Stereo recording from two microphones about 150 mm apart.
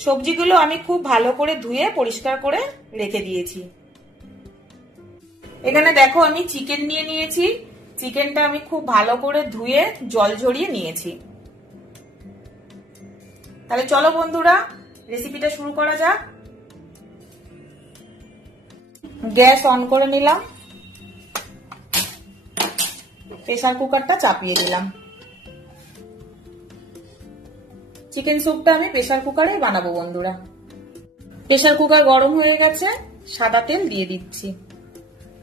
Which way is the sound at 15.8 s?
10° right (ahead or behind).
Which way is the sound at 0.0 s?
5° right (ahead or behind).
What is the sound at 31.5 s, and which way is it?
Speech, 30° right (ahead or behind).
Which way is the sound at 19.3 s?
20° right (ahead or behind).